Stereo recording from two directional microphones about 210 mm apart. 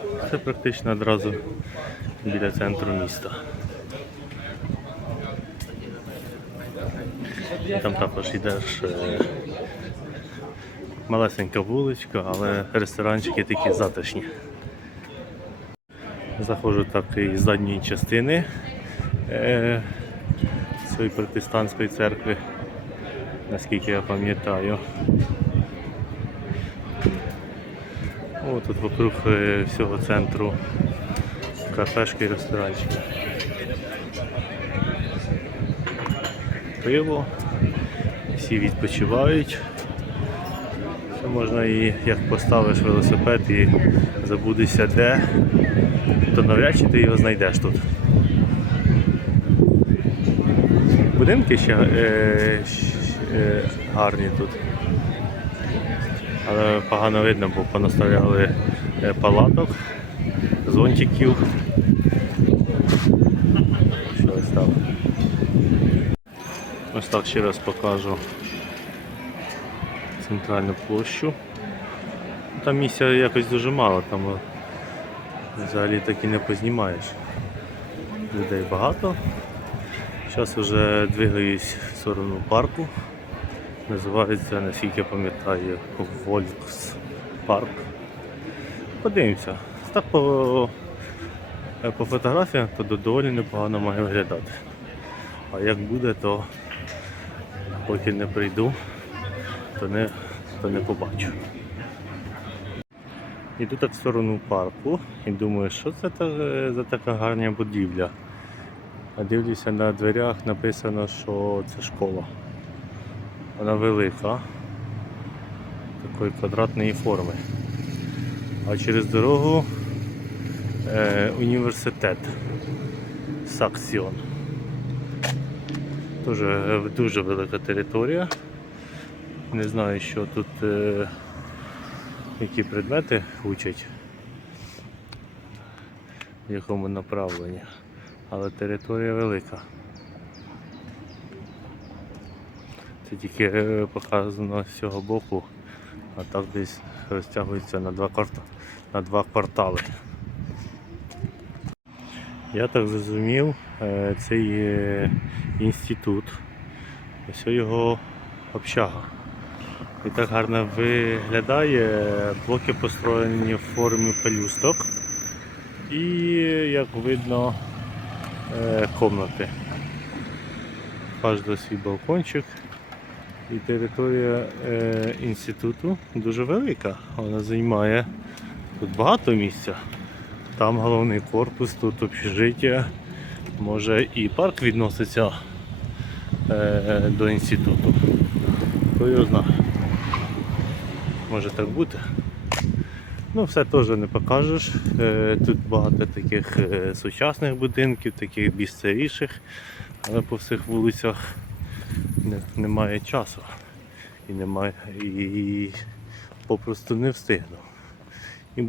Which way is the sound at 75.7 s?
15° left (ahead or behind).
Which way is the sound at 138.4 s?
10° left (ahead or behind).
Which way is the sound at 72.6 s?
5° left (ahead or behind).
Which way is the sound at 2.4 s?
5° left (ahead or behind).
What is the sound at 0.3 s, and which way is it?
Speech, 5° left (ahead or behind).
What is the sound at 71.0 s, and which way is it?
Speech, 5° left (ahead or behind).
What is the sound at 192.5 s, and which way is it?
Cap gun, 10° left (ahead or behind).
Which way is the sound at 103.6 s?
10° left (ahead or behind).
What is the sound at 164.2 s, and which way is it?
Speech, 10° left (ahead or behind).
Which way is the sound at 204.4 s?
10° left (ahead or behind).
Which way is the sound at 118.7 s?
15° left (ahead or behind).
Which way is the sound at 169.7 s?
50° left (ahead or behind).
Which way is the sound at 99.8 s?
10° left (ahead or behind).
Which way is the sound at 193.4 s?
15° left (ahead or behind).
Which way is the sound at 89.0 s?
10° left (ahead or behind).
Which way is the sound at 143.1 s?
5° left (ahead or behind).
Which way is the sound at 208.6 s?
10° left (ahead or behind).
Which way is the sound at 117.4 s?
45° right (ahead or behind).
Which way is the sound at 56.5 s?
Centre (ahead or behind).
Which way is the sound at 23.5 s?
5° left (ahead or behind).